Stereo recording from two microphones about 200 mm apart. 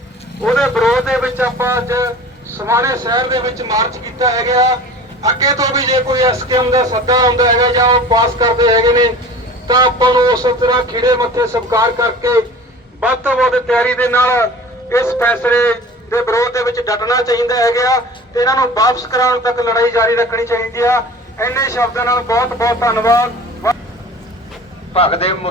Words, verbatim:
ਉਹਦੇ ਵਿਰੋਧ ਦੇ ਵਿੱਚ ਆਪਾਂ ਅੱਜ ਸਮਾਣੇ ਸ਼ਹਿਰ ਦੇ ਵਿੱਚ ਮਾਰਚ ਕੀਤਾ ਹੈਗਾ। ਅੱਗੇ ਤੋਂ ਵੀ ਜੇ ਕੋਈ ਐਸਕੇਐਮ ਦਾ ਸੱਦਾ ਆਉਂਦਾ ਹੈਗਾ ਜਾਂ ਉਹ ਪਾਸ ਕਰਦੇ ਹੈਗੇ ਨੇ ਤਾਂ ਆਪਾਂ ਨੂੰ ਉਸ ਤਰ੍ਹਾਂ ਖਿੜੇ ਮੱਥੇ ਸਵੀਕਾਰ ਕਰਕੇ ਵੱਧ ਤੋਂ ਵੱਧ ਤਿਆਰੀ ਦੇ ਨਾਲ ਇਸ ਫੈਸਲੇ ਦੇ ਵਿਰੋਧ ਦੇ ਵਿੱਚ ਡਟਣਾ ਚਾਹੀਦਾ ਹੈਗਾ ਤੇ ਇਹਨਾਂ ਨੂੰ ਵਾਪਸ ਕਰਾਉਣ ਤੱਕ ਲੜਾਈ ਜਾਰੀ ਰੱਖਣੀ ਚਾਹੀਦੀ ਆ। ਇੰਨੇ ਸ਼ਬਦਾਂ ਨਾਲ ਬਹੁਤ ਬਹੁਤ ਧੰਨਵਾਦ। ਭਗਦੇ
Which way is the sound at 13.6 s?
5° left (ahead or behind).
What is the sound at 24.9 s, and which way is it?
A man's voice, 30° left (ahead or behind).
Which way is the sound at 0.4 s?
5° left (ahead or behind).